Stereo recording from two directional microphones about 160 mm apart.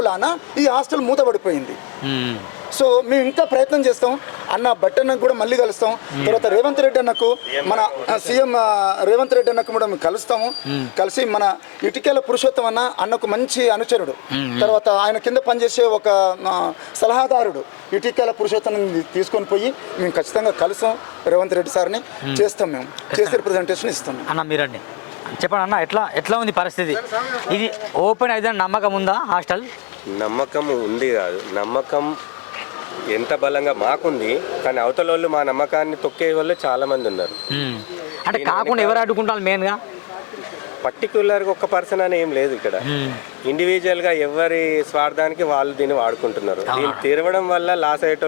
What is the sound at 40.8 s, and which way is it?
Speech, 15° left (ahead or behind).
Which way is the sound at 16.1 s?
10° left (ahead or behind).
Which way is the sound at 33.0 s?
15° left (ahead or behind).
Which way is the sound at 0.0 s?
10° left (ahead or behind).